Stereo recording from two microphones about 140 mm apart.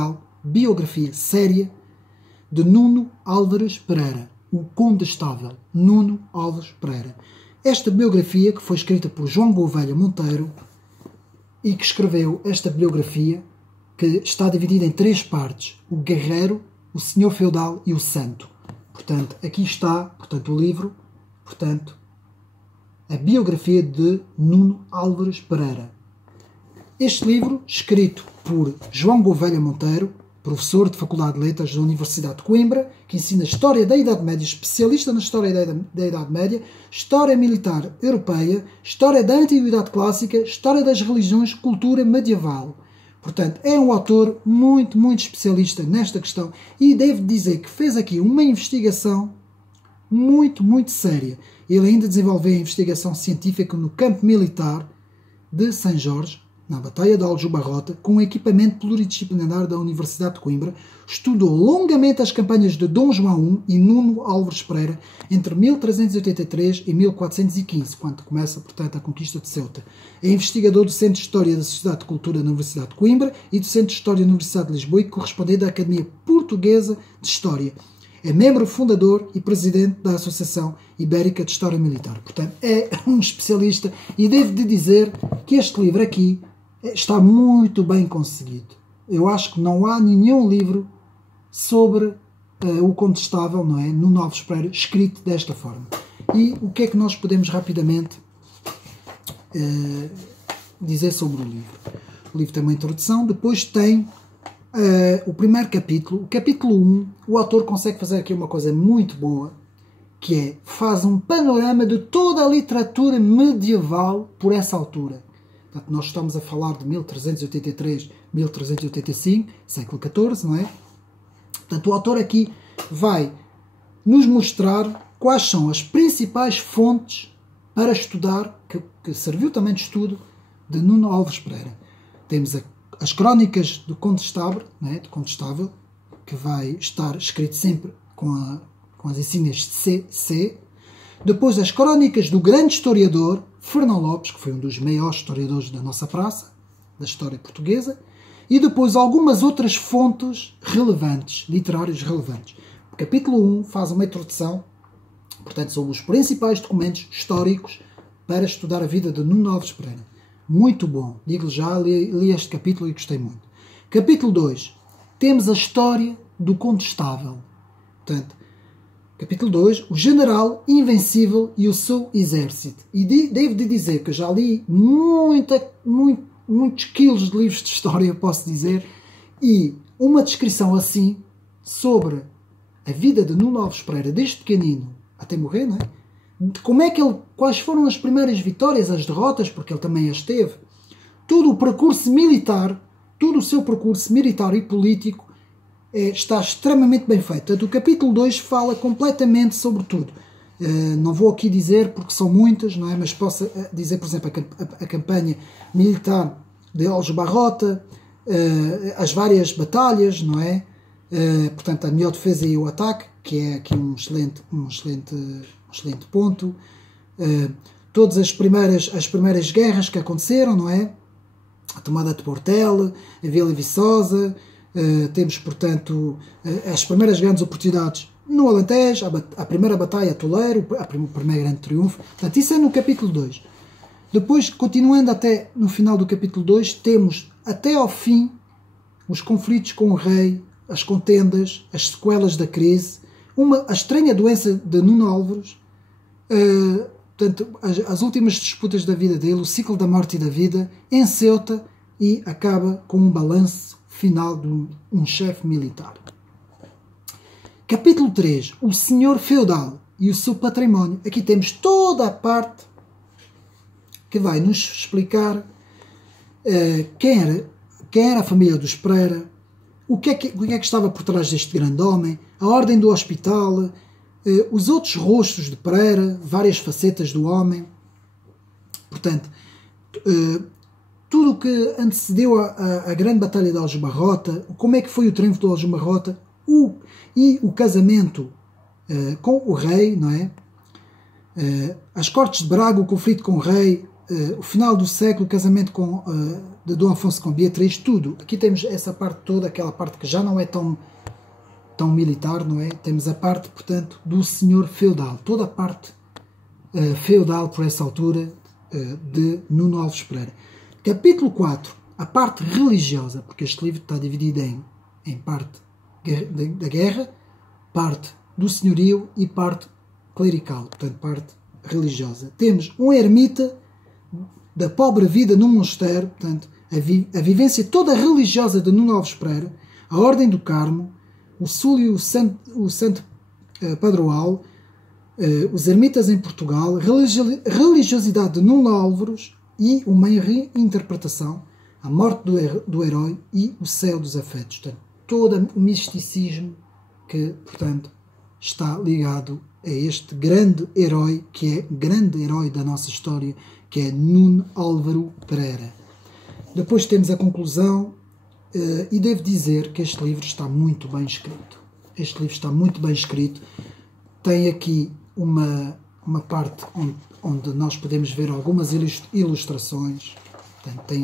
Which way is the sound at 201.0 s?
5° right (ahead or behind).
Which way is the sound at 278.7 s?
5° right (ahead or behind).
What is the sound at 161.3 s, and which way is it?
Speech, 10° right (ahead or behind).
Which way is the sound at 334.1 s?
Centre (ahead or behind).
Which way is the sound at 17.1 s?
10° right (ahead or behind).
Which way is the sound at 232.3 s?
20° left (ahead or behind).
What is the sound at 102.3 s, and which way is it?
Speech, 5° right (ahead or behind).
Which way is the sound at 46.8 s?
15° left (ahead or behind).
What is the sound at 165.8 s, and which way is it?
Speech, 15° left (ahead or behind).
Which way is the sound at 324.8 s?
5° right (ahead or behind).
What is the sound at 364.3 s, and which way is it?
Speech, 10° right (ahead or behind).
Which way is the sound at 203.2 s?
20° left (ahead or behind).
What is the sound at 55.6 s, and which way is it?
Speech, 20° left (ahead or behind).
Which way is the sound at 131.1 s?
5° right (ahead or behind).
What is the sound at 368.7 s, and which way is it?
Speech, 10° right (ahead or behind).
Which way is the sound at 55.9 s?
5° right (ahead or behind).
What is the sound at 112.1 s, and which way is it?
Speech, 10° right (ahead or behind).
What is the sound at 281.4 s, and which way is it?
Speech, 10° right (ahead or behind).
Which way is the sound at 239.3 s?
5° right (ahead or behind).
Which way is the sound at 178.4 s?
15° left (ahead or behind).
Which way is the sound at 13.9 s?
10° right (ahead or behind).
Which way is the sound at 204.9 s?
20° left (ahead or behind).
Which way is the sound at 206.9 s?
5° right (ahead or behind).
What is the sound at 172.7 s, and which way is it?
Speech, 15° left (ahead or behind).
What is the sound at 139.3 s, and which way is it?
Speech, 10° right (ahead or behind).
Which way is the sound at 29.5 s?
20° left (ahead or behind).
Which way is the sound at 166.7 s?
15° right (ahead or behind).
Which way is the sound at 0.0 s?
5° right (ahead or behind).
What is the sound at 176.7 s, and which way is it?
Speech, 10° right (ahead or behind).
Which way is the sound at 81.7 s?
15° right (ahead or behind).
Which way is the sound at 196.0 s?
5° right (ahead or behind).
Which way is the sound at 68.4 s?
10° right (ahead or behind).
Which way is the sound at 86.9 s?
10° right (ahead or behind).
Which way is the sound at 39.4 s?
10° right (ahead or behind).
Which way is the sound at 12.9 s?
10° left (ahead or behind).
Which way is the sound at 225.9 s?
20° left (ahead or behind).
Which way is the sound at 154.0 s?
10° right (ahead or behind).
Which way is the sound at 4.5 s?
15° left (ahead or behind).